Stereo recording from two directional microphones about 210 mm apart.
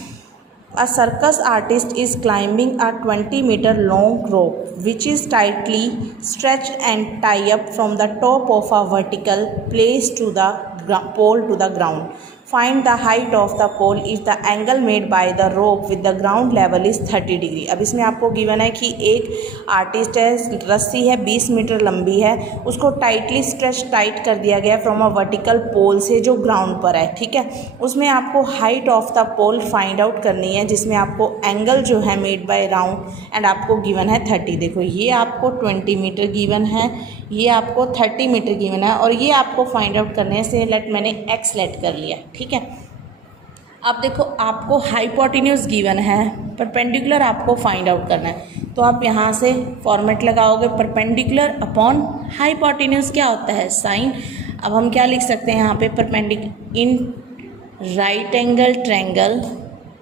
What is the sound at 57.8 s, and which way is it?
A woman's voice, 30° right (ahead or behind).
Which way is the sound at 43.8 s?
25° right (ahead or behind).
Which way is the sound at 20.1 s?
20° right (ahead or behind).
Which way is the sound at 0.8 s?
20° right (ahead or behind).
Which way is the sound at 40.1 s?
20° right (ahead or behind).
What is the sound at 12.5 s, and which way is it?
A man's voice, 20° right (ahead or behind).